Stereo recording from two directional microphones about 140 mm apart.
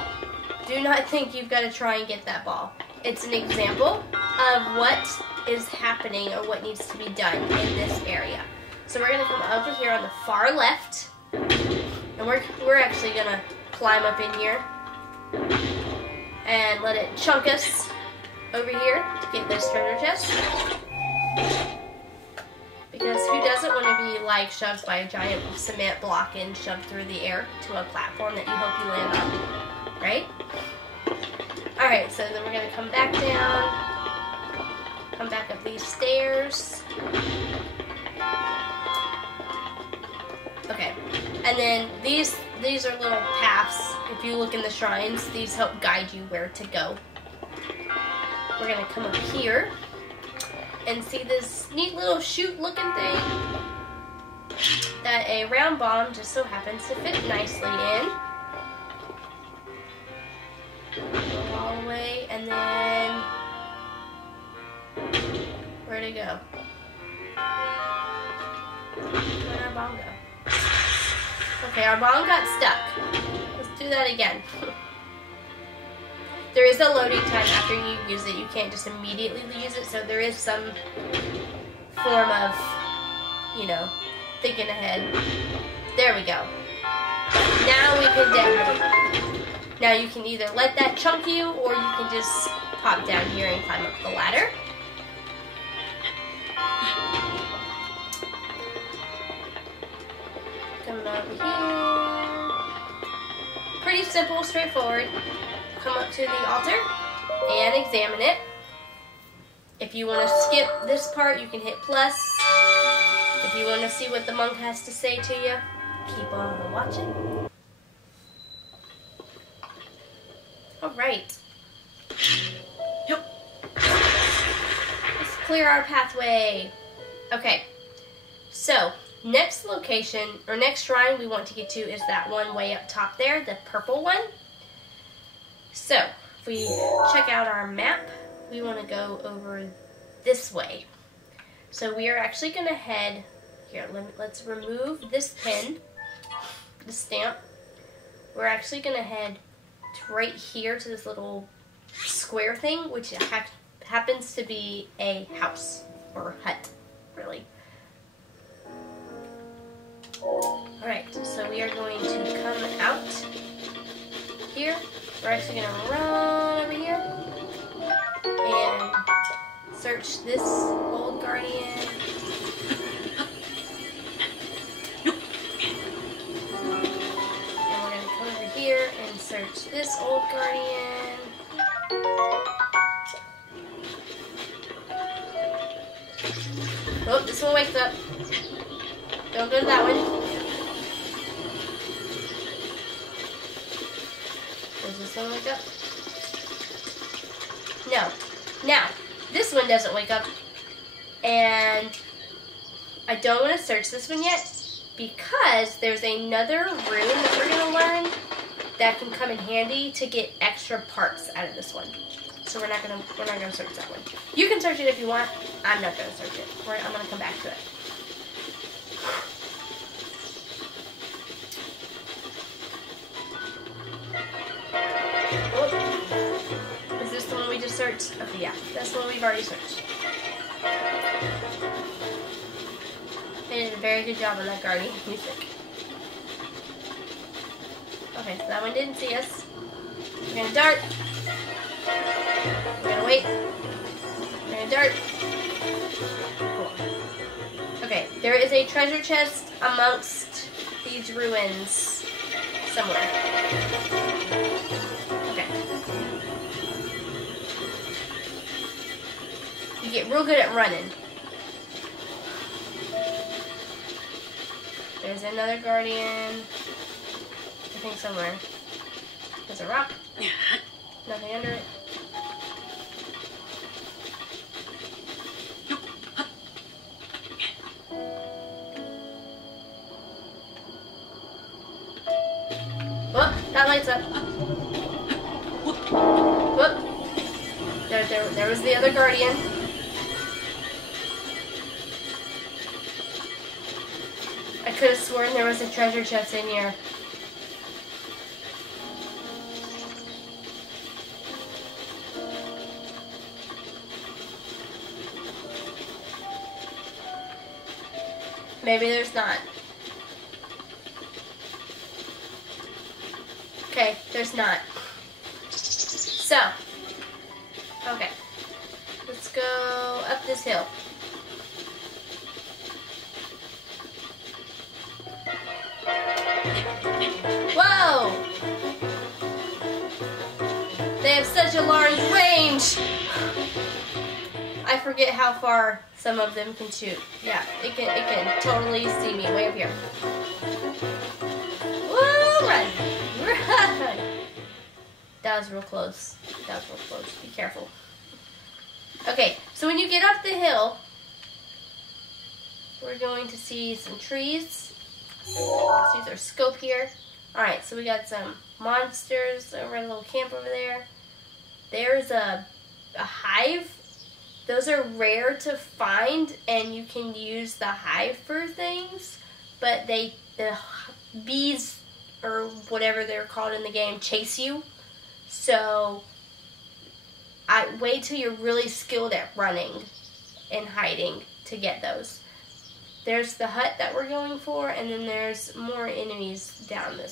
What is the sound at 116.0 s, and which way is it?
Speech, 40° left (ahead or behind).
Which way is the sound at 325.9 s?
40° left (ahead or behind).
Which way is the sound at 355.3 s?
40° left (ahead or behind).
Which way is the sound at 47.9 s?
40° left (ahead or behind).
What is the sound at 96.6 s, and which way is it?
Music, 35° left (ahead or behind).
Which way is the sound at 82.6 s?
35° left (ahead or behind).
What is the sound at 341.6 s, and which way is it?
Music, 40° left (ahead or behind).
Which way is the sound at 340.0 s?
40° left (ahead or behind).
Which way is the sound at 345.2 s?
5° left (ahead or behind).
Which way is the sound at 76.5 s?
Centre (ahead or behind).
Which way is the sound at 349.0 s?
Centre (ahead or behind).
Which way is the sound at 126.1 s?
Centre (ahead or behind).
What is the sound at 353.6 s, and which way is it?
A woman's voice, 5° left (ahead or behind).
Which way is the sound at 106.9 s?
40° left (ahead or behind).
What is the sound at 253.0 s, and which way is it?
Music, 35° left (ahead or behind).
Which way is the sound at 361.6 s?
5° left (ahead or behind).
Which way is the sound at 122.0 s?
35° left (ahead or behind).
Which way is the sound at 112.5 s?
40° left (ahead or behind).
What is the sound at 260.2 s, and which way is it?
Speech, centre (ahead or behind).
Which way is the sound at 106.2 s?
35° left (ahead or behind).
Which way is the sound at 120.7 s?
Centre (ahead or behind).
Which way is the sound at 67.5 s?
35° left (ahead or behind).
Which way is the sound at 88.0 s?
35° left (ahead or behind).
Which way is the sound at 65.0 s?
35° left (ahead or behind).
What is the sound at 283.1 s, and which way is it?
A woman's voice, centre (ahead or behind).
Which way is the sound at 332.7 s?
40° left (ahead or behind).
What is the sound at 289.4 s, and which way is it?
Train, 35° left (ahead or behind).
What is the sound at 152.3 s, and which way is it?
A woman's voice, centre (ahead or behind).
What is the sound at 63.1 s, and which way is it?
Music, 35° left (ahead or behind).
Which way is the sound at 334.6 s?
5° left (ahead or behind).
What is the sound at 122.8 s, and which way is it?
Music, 35° left (ahead or behind).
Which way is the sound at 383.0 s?
5° left (ahead or behind).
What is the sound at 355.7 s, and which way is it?
Speech, 50° left (ahead or behind).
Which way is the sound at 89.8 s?
5° left (ahead or behind).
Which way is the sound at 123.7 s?
40° left (ahead or behind).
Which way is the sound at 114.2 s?
5° left (ahead or behind).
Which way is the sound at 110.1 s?
40° left (ahead or behind).